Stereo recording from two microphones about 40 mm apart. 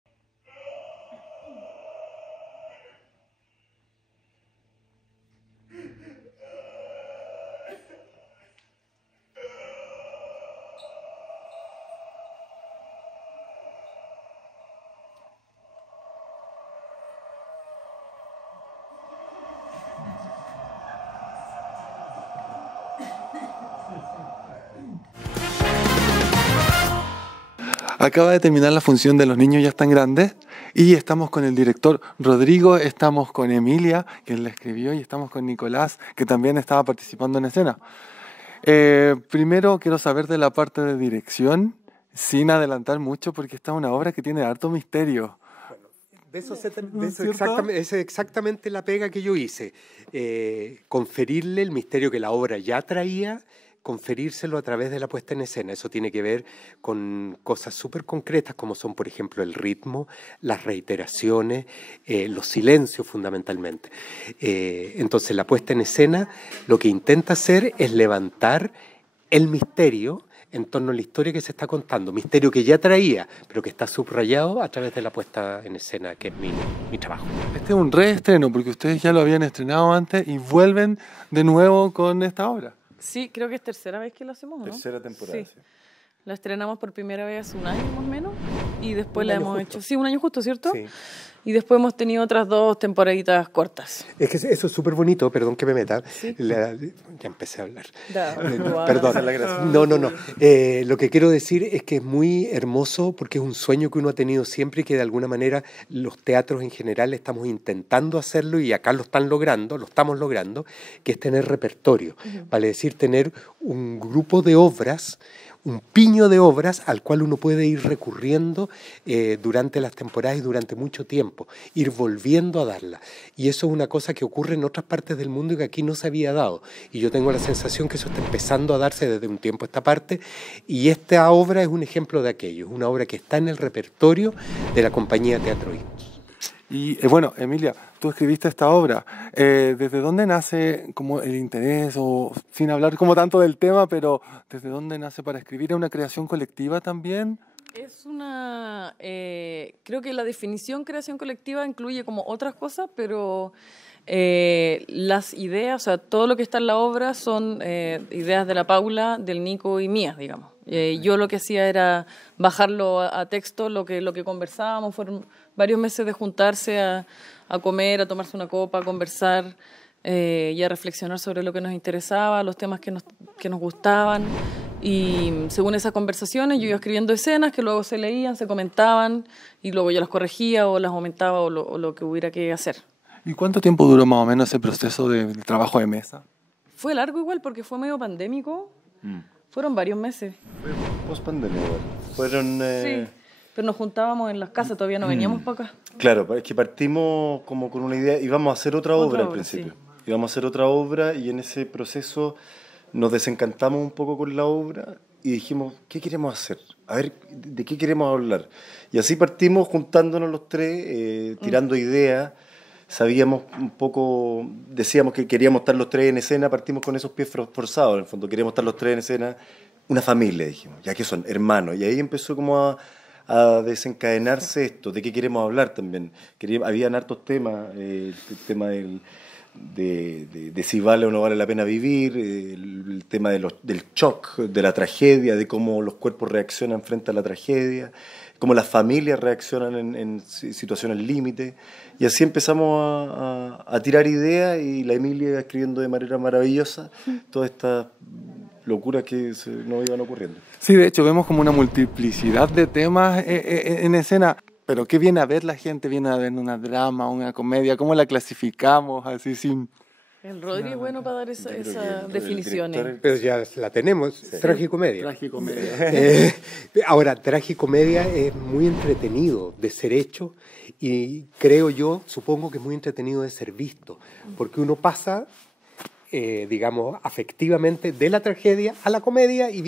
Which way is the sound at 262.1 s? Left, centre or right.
Right.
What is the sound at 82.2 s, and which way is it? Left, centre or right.
Speech, left.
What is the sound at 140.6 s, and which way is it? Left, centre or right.
Speech, left.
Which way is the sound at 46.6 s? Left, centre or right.
Right.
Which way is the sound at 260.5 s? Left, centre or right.
Left.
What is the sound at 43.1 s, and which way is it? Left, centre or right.
Speech, left.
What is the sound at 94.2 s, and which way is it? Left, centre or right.
Speech, left.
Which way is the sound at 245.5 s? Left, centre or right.
Centre.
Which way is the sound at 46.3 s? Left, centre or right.
Right.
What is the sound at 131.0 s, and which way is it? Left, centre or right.
Speech, centre.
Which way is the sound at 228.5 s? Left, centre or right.
Right.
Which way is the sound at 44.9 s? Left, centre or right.
Left.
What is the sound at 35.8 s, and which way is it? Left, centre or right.
Speech, left.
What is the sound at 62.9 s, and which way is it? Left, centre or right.
Speech, left.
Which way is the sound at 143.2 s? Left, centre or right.
Left.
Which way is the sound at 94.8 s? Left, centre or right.
Left.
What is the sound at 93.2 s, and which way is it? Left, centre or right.
Speech, centre.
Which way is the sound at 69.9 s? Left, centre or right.
Left.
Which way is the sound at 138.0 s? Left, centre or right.
Left.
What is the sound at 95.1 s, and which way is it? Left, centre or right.
Speech, left.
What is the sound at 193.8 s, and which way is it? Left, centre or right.
Speech, left.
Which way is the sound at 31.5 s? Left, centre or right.
Centre.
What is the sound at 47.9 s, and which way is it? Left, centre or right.
Speech, centre.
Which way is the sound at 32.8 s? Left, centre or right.
Centre.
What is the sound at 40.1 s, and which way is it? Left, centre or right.
Speech, centre.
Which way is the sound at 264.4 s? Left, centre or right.
Left.